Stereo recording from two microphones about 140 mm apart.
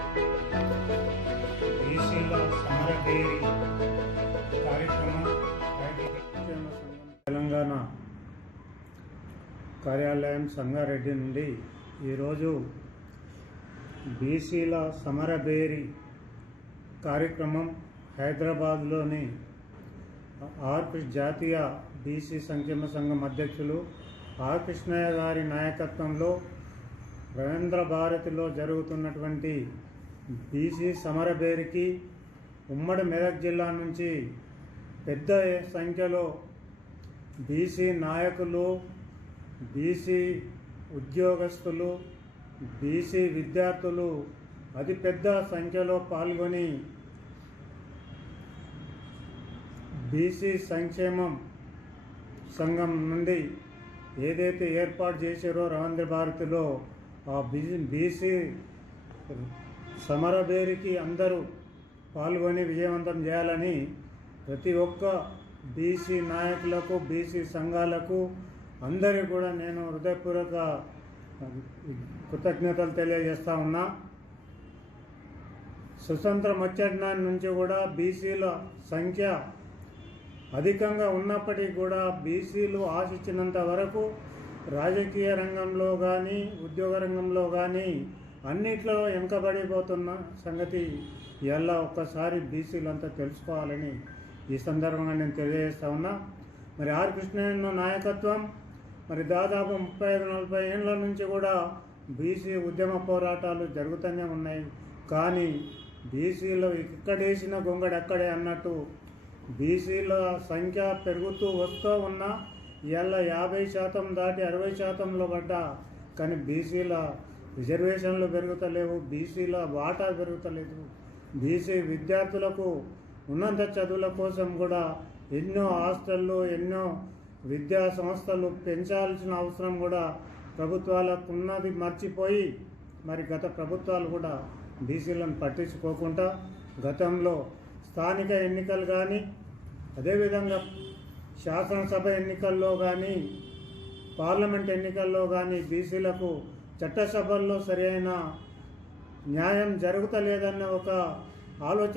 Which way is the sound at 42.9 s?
20° right (ahead or behind).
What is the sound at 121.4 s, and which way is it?
A man's voice, 20° right (ahead or behind).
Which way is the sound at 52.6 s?
15° right (ahead or behind).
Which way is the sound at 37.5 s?
20° right (ahead or behind).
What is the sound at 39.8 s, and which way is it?
A man's voice, 20° right (ahead or behind).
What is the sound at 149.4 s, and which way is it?
A man's voice, 20° right (ahead or behind).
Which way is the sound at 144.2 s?
20° right (ahead or behind).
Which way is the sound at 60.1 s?
20° right (ahead or behind).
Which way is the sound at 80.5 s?
20° right (ahead or behind).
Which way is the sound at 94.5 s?
20° right (ahead or behind).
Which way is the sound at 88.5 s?
20° right (ahead or behind).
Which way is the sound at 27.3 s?
20° right (ahead or behind).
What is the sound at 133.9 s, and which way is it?
A man's voice, 20° right (ahead or behind).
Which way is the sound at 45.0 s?
20° right (ahead or behind).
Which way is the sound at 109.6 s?
25° right (ahead or behind).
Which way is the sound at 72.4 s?
20° right (ahead or behind).